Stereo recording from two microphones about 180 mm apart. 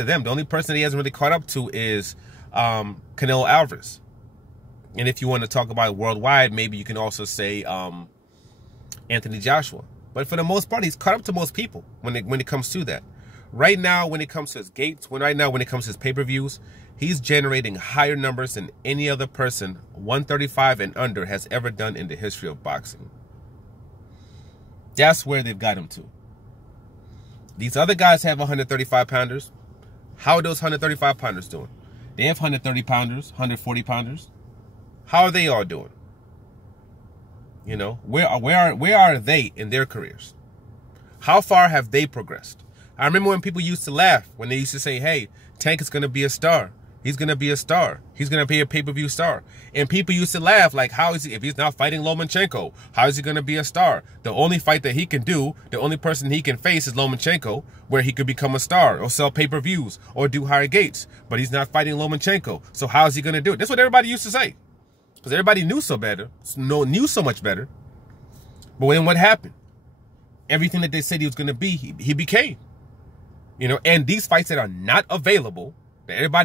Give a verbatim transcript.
them. The only person he hasn't really caught up to is um, Canelo Alvarez. And if you want to talk about worldwide, maybe you can also say um, Anthony Joshua. But for the most part, he's caught up to most people when it, when it comes to that. Right now, when it comes to his gates, when right now when it comes to his pay-per-views, he's generating higher numbers than any other person, one thirty-five and under, has ever done in the history of boxing. That's where they've got him to. These other guys have one thirty-five pounders. How are those one thirty-five pounders doing? They have one thirty pounders, one forty pounders. How are they all doing? You know, where are, where are, where are they in their careers? How far have they progressed? I remember when people used to laugh, when they used to say, hey, Tank is going to be a star. He's going to be a star. He's going to be a pay-per-view star. And people used to laugh like, how is he, if he's not fighting Lomachenko, how is he going to be a star? The only fight that he can do, the only person he can face is Lomachenko, where he could become a star or sell pay-per-views or do higher gates. But he's not fighting Lomachenko. So how is he going to do it? That's what everybody used to say. Because everybody knew so better, no, knew so much better. But then what happened? Everything that they said he was going to be, he, he became. You know, and these fights that are not available, that everybody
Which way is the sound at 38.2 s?
20° left (ahead or behind).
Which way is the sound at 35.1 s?
5° left (ahead or behind).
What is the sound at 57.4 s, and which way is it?
Speech, 10° left (ahead or behind).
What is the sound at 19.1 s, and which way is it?
Speech, 10° left (ahead or behind).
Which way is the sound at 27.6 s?
10° left (ahead or behind).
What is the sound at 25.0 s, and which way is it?
Speech, 15° left (ahead or behind).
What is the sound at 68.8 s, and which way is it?
Speech, 10° left (ahead or behind).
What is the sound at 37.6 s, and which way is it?
A man's voice, 5° left (ahead or behind).